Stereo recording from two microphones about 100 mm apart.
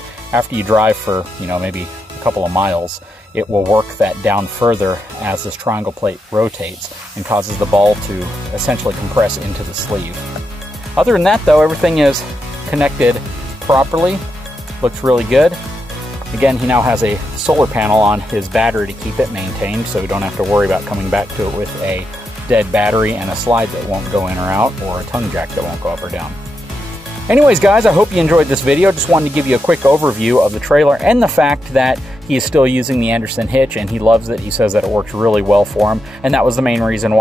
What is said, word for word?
after you drive for, you know, maybe a couple of miles, it will work that down further as this triangle plate rotates and causes the ball to essentially compress into the sleeve. Other than that though, everything is connected properly, looks really good. Again, he now has a solar panel on his battery to keep it maintained, so we don't have to worry about coming back to it with a dead battery and a slide that won't go in or out, or a tongue jack that won't go up or down. Anyways guys, I hope you enjoyed this video. Just wanted to give you a quick overview of the trailer and the fact that he is still using the Anderson hitch and he loves it. He says that it works really well for him, and that was the main reason why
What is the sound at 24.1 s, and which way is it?
Speech, 30° right (ahead or behind).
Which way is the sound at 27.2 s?
15° right (ahead or behind).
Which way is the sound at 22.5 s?
15° right (ahead or behind).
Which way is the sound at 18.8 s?
10° right (ahead or behind).